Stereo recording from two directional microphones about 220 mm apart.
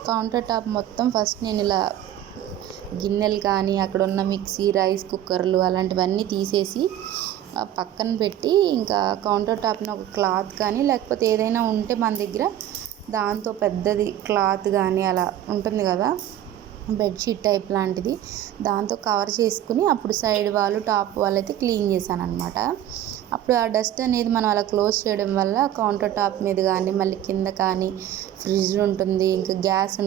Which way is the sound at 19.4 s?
15° right (ahead or behind).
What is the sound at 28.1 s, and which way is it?
Speech, 40° right (ahead or behind).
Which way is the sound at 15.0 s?
10° right (ahead or behind).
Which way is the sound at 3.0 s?
15° right (ahead or behind).